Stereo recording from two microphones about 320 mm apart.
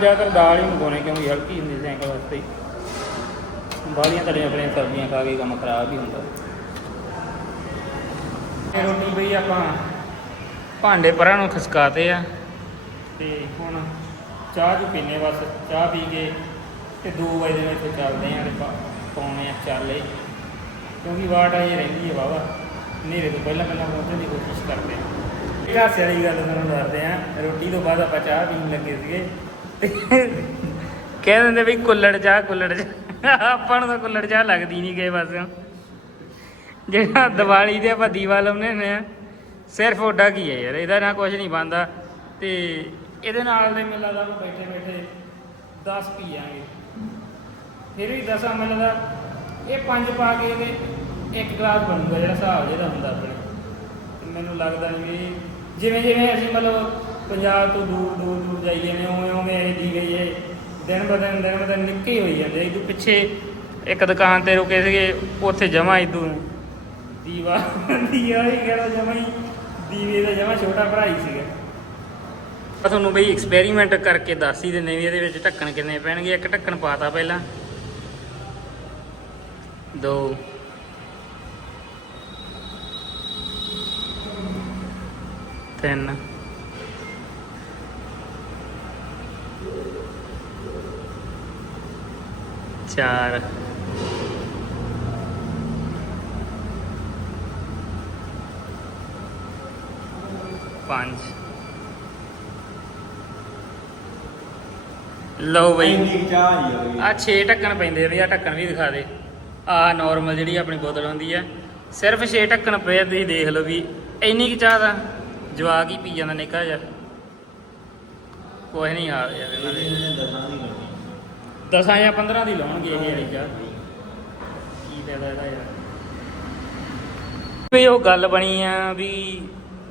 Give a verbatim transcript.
ਜ਼ਿਆਦਾਤਰ ਦਾਲ ਹੀ ਮੰਗਵਾਉਣੇ ਕਿਉਂਕਿ ਹਲਕੀ ਹੁੰਦੀ ਸਾਈਕਲ ਵਾਸਤੇ। ਬਾਹਲੀਆਂ ਤਲੀਆਂ ਫਲੀਆਂ ਸਬਜ਼ੀਆਂ ਖਾ ਕੇ ਕੰਮ ਖਰਾਬ ਹੀ ਹੁੰਦਾ। ਰੋਟੀ ਬਈ ਆਪਾਂ ਭਾਂਡੇ ਪਰਾਂ ਨੂੰ ਖਿਸਕਾਤੇ ਆ ਤੇ ਹੁਣ ਚਾਹ ਚੂ ਪੀਨੇ ਬਸ। ਚਾਹ ਪੀ ਕੇ ਤੇ ਦੋ ਵਜੇ ਦੇ ਵਿੱਚ ਚੱਲਦੇ ਹਾਂ ਤੇ ਪਾਉਣੇ ਆ ਚਾਲੇ ਕਿਉਂਕਿ ਵਾਟ ਅਜੇ ਰਹਿੰਦੀ ਹੈ ਵਾਹਵਾ। ਹਨੇਰੇ ਤੋਂ ਪਹਿਲਾਂ ਪਹਿਲਾਂ ਪਹੁੰਚਣ ਦੀ ਕੋਸ਼ਿਸ਼ ਕਰਦੇ ਹਾਂ। ਹਾਸੇ ਵਾਲੀ ਗੱਲ ਤੁਹਾਨੂੰ ਦੱਸਦੇ ਹਾਂ, ਰੋਟੀ ਤੋਂ ਬਾਅਦ ਆਪਾਂ ਚਾਹ ਪੀਣ ਲੱਗੇ ਸੀਗੇ ਤੇ ਕਹਿ ਦਿੰਦੇ ਬਈ ਕੁੱਲੜ ਚਾਹ ਕੁੱਲੜ ਚਾਹ। ਆਪਾਂ ਨੂੰ ਤਾਂ ਕੁੱਲੜ ਚਾਹ ਲੱਗਦੀ ਨਹੀਂ ਕਿਸੇ ਪਾਸਿਓਂ। ਜਿਹੜਾ ਦੀਵਾਲੀ ਦੇ ਆਪਾਂ ਦੀਵਾ ਲਾਉਂਦੇ ਹੁੰਦੇ ਹਾਂ ਸਿਰਫ ਉੱਡਾ ਕੀ ਹੈ ਯਾਰ, ਇਹਦਾ ਨਾ ਕੁਛ ਨਹੀਂ ਬਣਦਾ। ਤੇ ਇਹਦੇ ਨਾਲ ਦੇ ਮੈਨੂੰ ਲੱਗਦਾ ਬੈਠੇ ਬੈਠੇ ਦਸ ਪੀ ਜਾਵਾਂਗੇ। ਫਿਰ ਵੀ ਦਸਾਂ ਮੈਨੂੰ ਲੱਗਦਾ ਇਹ ਪੰਜ ਪਾ ਕੇ ਤੇ ਇੱਕ ਗਲਾਸ ਬਣੂਗਾ ਜਿਹੜਾ ਹਿਸਾਬ ਜਿਹਦਾ ਹੁੰਦਾ ਆਪਣੇ। ਮੈਨੂੰ ਲੱਗਦਾ ਨਹੀਂ ਵੀ ਜਿਵੇਂ ਜਿਵੇਂ ਅਸੀਂ ਮਤਲਬ ਪੰਜਾਬ ਤੋਂ ਦੂਰ ਦੂਰ ਦੂਰ ਜਾਈ ਜਾਂਦੇ ਉਵੇਂ ਉਵੇਂ ਇਹ ਦੀਵੇ ਜੇ ਦਿਨ ਬ ਦਿਨ ਦਿਨ ਬ ਦਿਨ ਨਿੱਕੇ ਹੋਈ ਜਾਂਦੇ। ਇਹਦੋਂ ਪਿੱਛੇ ਇੱਕ ਦੁਕਾਨ 'ਤੇ ਰੁਕੇ ਸੀਗੇ, ਉੱਥੇ ਜਮਾ ਇਦੋਂ ਦੀਵਾ ਦੀਵਾ ਹੀ ਕਹਿ ਲਓ ਜਮਾ ਹੀ ਦੀਵੇ ਦਾ ਜਮਾ ਛੋਟਾ ਭਰਾ ਹੀ ਸੀਗਾ। ਤੁਹਾਨੂੰ ਬਈ ਐਕਸਪੈਰੀਮੈਂਟ ਕਰਕੇ ਦੱਸ ਹੀ ਦਿੰਦੇ ਵੀ ਇਹਦੇ ਵਿੱਚ ਢੱਕਣ ਕਿੰਨੇ ਪੈਣਗੇ। ਇੱਕ ਢੱਕਣ ਪਾਤਾ ਪਹਿਲਾਂ, ਦੋ, ਤਿੰਨ, ਚਾਰ, ਪੰਜ। ਲਓ ਬਈ ਆਹ ਛੇ ਢੱਕਣ ਪੈਂਦੇ ਵੀ। ਆਹ ਢੱਕਣ ਵੀ ਦਿਖਾ ਦੇ। ਆਹ ਨੋਰਮਲ ਜਿਹੜੀ ਆਪਣੀ ਬੋਤਲ ਹੁੰਦੀ ਹੈ ਸਿਰਫ ਛੇ ਢੱਕਣ ਪਏ। ਤੁਸੀਂ ਦੇਖ ਲਓ ਵੀ ਇੰਨੀ ਕੁ ਚਾਹ ਦਾ ਜਵਾਕ ਹੀ ਪੀ ਜਾਂਦਾ ਨਿੱਕਾ ਜਿਹਾ। ਕੁਛ ਨਹੀਂ ਹਾਲ ਯਾਰ ਇਹਨਾਂ ਦੇ। ਦਸਾਂ ਜਾਂ ਪੰਦਰਾਂ ਦੀ ਲਾਉਣਗੇ ਇਹ ਵਾਲੀ ਚਾਹ। ਕੀ ਫਾਇਦਾ ਇਹਦਾ ਯਾਰ। ਵੀ ਉਹ ਗੱਲ ਬਣੀ ਆ ਵੀ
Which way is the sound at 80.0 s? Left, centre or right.
Centre.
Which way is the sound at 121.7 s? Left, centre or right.
Left.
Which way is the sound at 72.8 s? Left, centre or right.
Centre.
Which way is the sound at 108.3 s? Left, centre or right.
Centre.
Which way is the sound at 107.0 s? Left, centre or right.
Centre.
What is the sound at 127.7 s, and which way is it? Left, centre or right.
A man's voice, centre.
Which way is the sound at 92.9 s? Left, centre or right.
Centre.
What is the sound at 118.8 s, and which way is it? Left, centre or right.
A man's voice, centre.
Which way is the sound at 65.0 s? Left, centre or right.
Centre.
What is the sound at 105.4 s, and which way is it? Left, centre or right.
A man's voice, centre.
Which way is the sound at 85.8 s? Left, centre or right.
Centre.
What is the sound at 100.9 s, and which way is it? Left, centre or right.
A man's voice, centre.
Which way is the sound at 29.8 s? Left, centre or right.
Centre.